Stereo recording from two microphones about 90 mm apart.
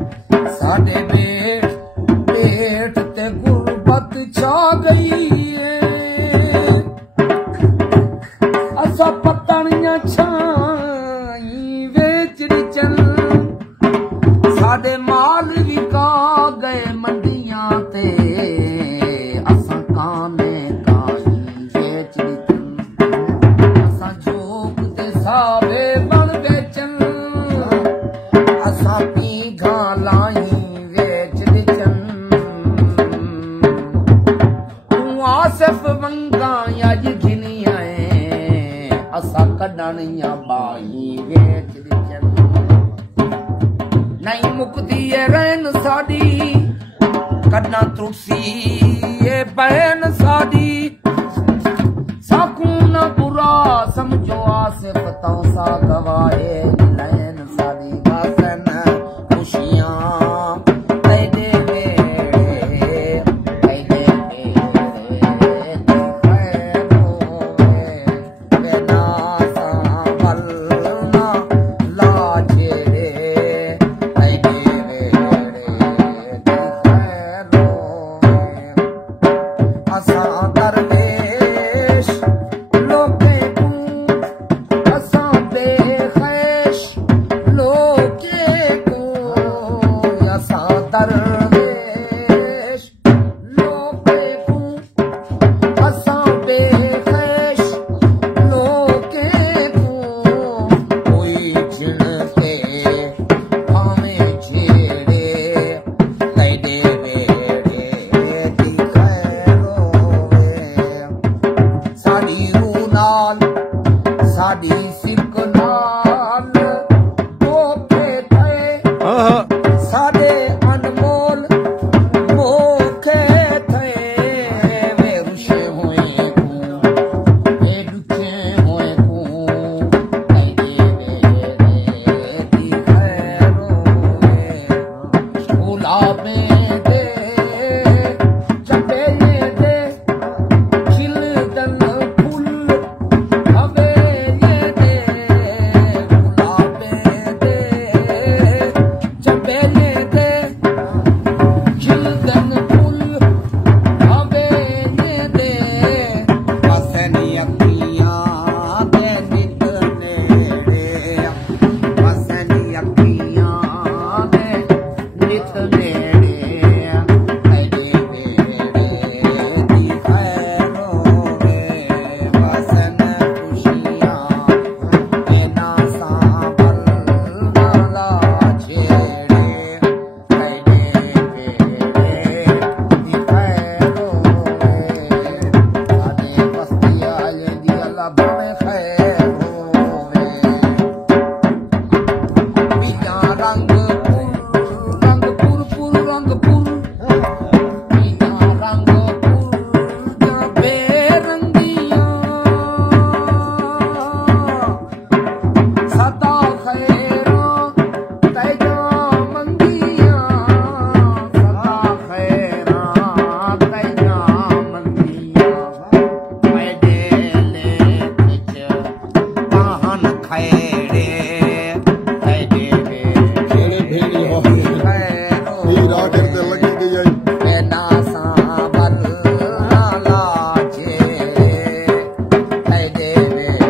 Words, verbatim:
साडे बेट पेट ते गुरबत छा गई है। असा पत्तनियां छाई वेचड़ी चल साडे माल विका गए मंडियां ते असा काने काई वेचड़ी चल। असा झोक ते सावे बन बेचन असा पीघा लाई वेचड़ी चल। तू आसिफ वंगा अज घिनिया असा कढनिया बाई वेचड़ी चल। नहीं मुकदी रहन साडी कढना तुसी ये बहन साडी। साकू न बुरा समझो आसिफ तो सा गवाए नैन साडी। गासन खुशियां तेरे वेड़े तेरे वेड़े खैर होवे बिना सा वलना लाजे दरवेश लोके को असा बेखैश लोके को असा दरवेश लोके को असा बेखैश लोके को कोई जिनके भावे छेड़े तेरे साडी सिक नाल धोखे थे साडे अनमोल धोखे थे। वे रुशे होए को ए दुखे होए को तेरे वेड़े दी खैर होवे। गुलाबे दे चंबेले दे खिलदन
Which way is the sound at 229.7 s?
50° left (ahead or behind).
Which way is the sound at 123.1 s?
55° left (ahead or behind).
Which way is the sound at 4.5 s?
55° left (ahead or behind).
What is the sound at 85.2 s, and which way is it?
Music, 40° left (ahead or behind).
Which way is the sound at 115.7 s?
45° left (ahead or behind).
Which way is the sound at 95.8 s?
55° left (ahead or behind).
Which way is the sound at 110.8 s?
Centre (ahead or behind).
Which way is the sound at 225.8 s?
55° left (ahead or behind).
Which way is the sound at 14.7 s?
40° left (ahead or behind).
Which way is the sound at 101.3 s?
45° left (ahead or behind).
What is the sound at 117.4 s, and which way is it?
Music, 40° left (ahead or behind).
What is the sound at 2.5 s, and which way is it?
Music, 40° left (ahead or behind).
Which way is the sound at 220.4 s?
Centre (ahead or behind).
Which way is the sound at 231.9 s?
Centre (ahead or behind).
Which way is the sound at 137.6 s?
65° left (ahead or behind).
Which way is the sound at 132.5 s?
20° left (ahead or behind).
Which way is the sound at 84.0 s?
Centre (ahead or behind).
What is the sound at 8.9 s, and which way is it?
Music, 40° left (ahead or behind).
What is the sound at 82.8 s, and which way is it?
Music, 35° left (ahead or behind).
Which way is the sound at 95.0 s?
5° left (ahead or behind).